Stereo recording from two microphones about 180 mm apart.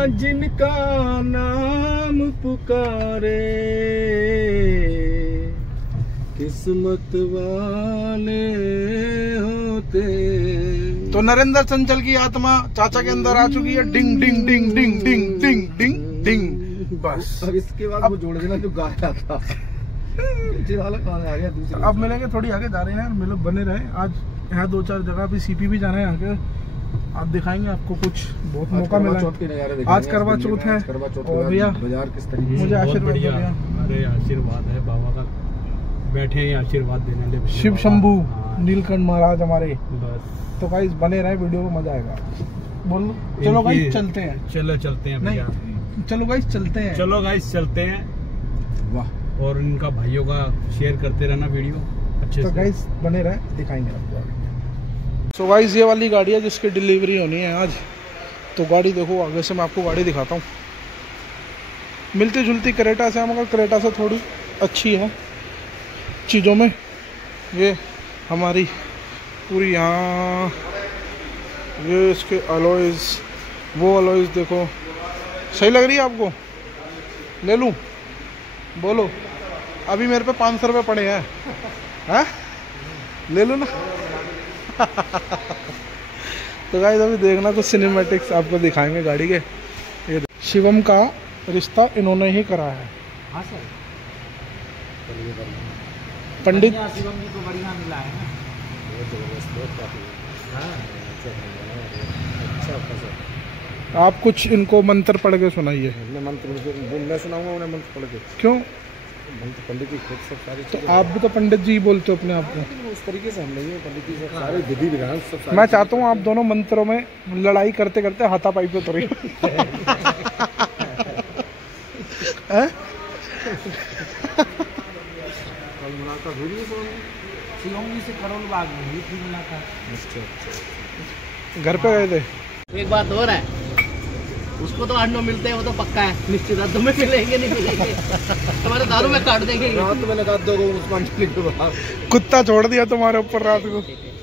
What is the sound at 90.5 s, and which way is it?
Speech, 70° right (ahead or behind).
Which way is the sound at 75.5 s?
15° right (ahead or behind).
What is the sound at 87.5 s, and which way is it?
Speech, 35° right (ahead or behind).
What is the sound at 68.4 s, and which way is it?
A man's voice, 20° right (ahead or behind).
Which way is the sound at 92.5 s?
5° right (ahead or behind).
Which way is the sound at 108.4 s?
75° right (ahead or behind).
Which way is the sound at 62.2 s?
Centre (ahead or behind).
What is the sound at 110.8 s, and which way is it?
Speech, 75° right (ahead or behind).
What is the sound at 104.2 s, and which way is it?
Speech, 50° right (ahead or behind).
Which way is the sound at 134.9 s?
5° right (ahead or behind).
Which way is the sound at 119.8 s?
15° right (ahead or behind).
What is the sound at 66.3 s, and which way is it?
Speech, 45° right (ahead or behind).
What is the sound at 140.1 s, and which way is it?
Speech, 30° right (ahead or behind).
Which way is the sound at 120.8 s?
60° right (ahead or behind).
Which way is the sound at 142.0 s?
5° right (ahead or behind).